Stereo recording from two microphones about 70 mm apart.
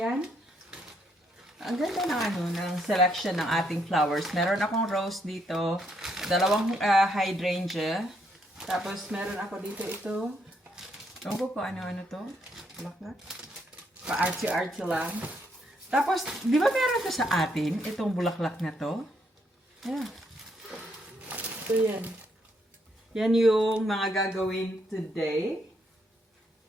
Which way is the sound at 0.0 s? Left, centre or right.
Centre.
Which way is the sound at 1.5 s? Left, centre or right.
Centre.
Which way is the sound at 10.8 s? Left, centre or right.
Centre.